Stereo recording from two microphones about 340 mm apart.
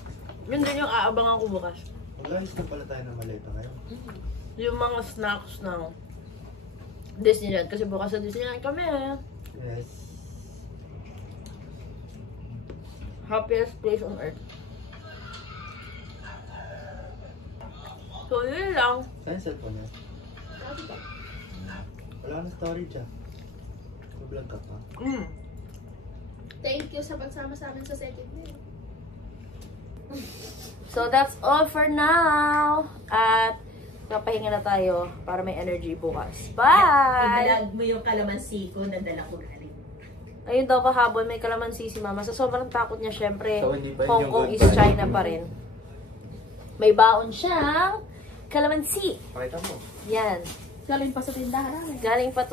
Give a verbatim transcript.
Yun din yung aabangan ko bukas. Mag-ayos na pala tayo ng maleta ngayon. Yung mga snacks ng Disneyland. Kasi bukas sa Disneyland kami. Yes. Happiest place on earth. So, yun lang. Saan yung cellphone niya? Wala na storage ah. Mag-vlog ka pa. Mm. Thank you sa pagsama sa amin sa second day. So, that's all for now. At papahinga na tayo para may energy bukas. Bye! Ibalag mo yung kalamansi ko na dala ko galing. Ayun daw kahapon, may kalamansi si Mama. Sa sobrang takot niya, syempre, so, Hong Kong is China pa rin. May baon siyang kalamansi. Pakita mo. Yan. Galing pa sa tindahan namin. Galing pa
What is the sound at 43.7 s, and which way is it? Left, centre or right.
A woman's voice, centre.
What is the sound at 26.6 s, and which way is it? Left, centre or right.
A woman's voice, centre.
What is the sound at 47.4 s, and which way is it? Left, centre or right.
A woman's voice, centre.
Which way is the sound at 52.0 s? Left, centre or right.
Centre.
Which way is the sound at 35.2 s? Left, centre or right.
Centre.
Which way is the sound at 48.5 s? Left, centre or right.
Centre.